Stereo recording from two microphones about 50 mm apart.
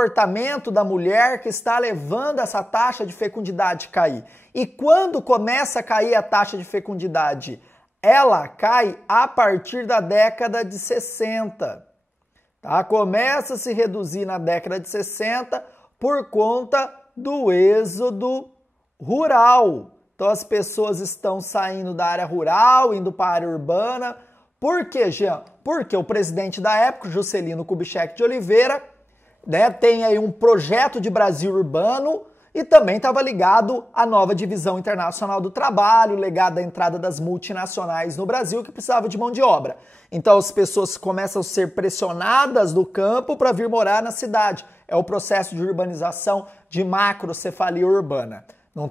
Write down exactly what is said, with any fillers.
comportamento da mulher que está levando essa taxa de fecundidade a cair. E quando começa a cair a taxa de fecundidade? Ela cai a partir da década de sessenta. Tá? Começa a se reduzir na década de sessenta por conta do êxodo rural. Então as pessoas estão saindo da área rural, indo para a área urbana. Por quê, Jean? Porque o presidente da época, Juscelino Kubitschek de Oliveira, né, tem aí um projeto de Brasil urbano e também estava ligado à nova divisão internacional do trabalho, ligado à entrada das multinacionais no Brasil que precisava de mão de obra. Então as pessoas começam a ser pressionadas do campo para vir morar na cidade. É o processo de urbanização, de macrocefalia urbana.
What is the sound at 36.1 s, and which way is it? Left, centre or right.
Speech, left.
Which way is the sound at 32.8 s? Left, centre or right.
Left.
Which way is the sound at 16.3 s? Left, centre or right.
Left.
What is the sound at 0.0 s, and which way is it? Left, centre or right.
Speech, left.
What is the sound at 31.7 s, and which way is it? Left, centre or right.
A woman's voice, left.